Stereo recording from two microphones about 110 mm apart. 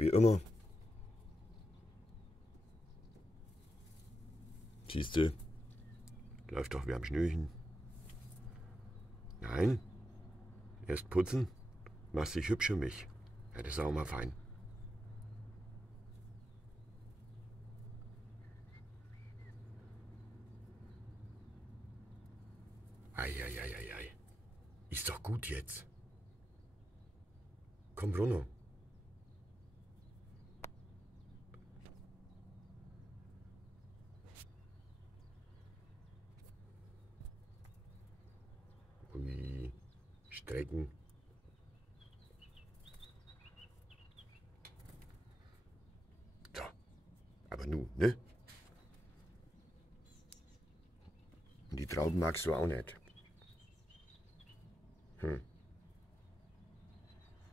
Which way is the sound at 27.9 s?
20° right (ahead or behind).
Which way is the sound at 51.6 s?
30° left (ahead or behind).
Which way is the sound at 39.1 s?
15° right (ahead or behind).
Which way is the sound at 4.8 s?
50° left (ahead or behind).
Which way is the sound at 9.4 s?
10° right (ahead or behind).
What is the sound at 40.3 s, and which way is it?
Speech, 15° right (ahead or behind).